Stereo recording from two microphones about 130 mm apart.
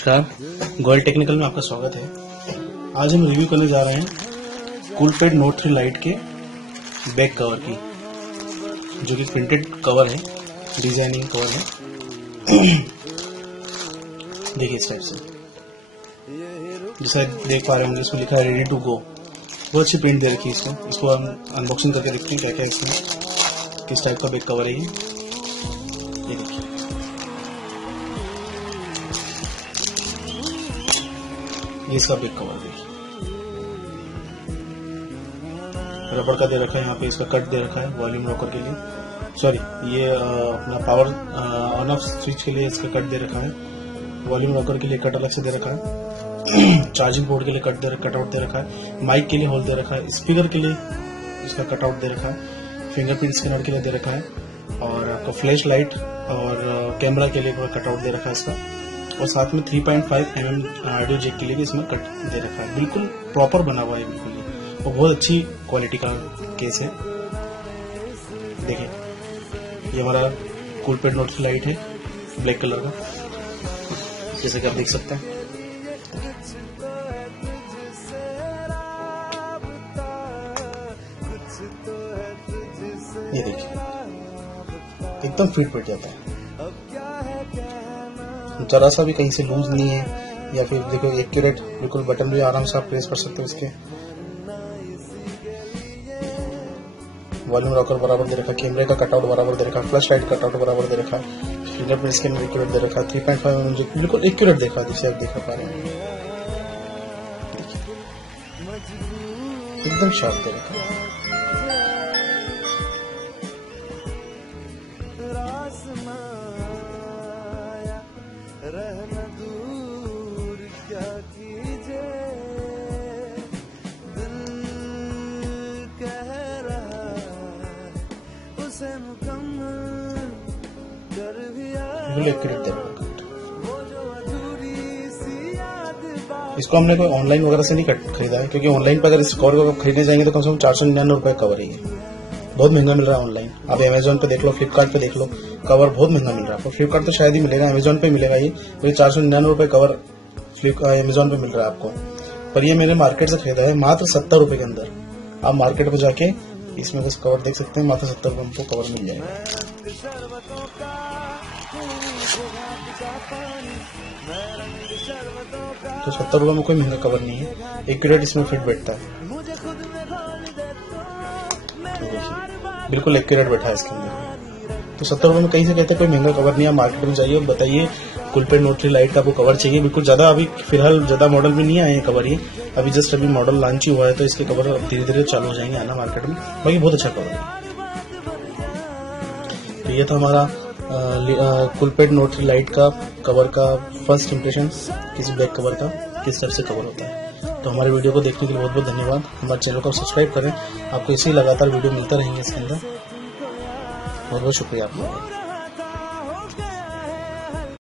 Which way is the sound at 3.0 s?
55° right (ahead or behind).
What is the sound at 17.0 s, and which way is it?
Speech, 70° right (ahead or behind).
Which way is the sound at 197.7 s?
50° right (ahead or behind).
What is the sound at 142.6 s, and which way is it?
A man's voice, 45° right (ahead or behind).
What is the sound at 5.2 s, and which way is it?
Speech, 60° right (ahead or behind).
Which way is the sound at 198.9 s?
45° right (ahead or behind).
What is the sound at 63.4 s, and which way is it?
Speech, 60° right (ahead or behind).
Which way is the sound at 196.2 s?
60° right (ahead or behind).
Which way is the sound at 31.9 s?
60° right (ahead or behind).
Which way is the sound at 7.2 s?
60° right (ahead or behind).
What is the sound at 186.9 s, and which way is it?
Speech, 65° right (ahead or behind).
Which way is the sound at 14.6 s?
60° right (ahead or behind).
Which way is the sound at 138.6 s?
50° right (ahead or behind).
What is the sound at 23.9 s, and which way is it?
Music, 60° right (ahead or behind).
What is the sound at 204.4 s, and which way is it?
Speech, 45° right (ahead or behind).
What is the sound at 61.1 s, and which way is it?
Speech, 65° right (ahead or behind).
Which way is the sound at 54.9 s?
60° right (ahead or behind).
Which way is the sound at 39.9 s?
60° right (ahead or behind).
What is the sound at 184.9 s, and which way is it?
Speech, 60° right (ahead or behind).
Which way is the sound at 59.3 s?
65° right (ahead or behind).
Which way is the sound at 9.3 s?
50° right (ahead or behind).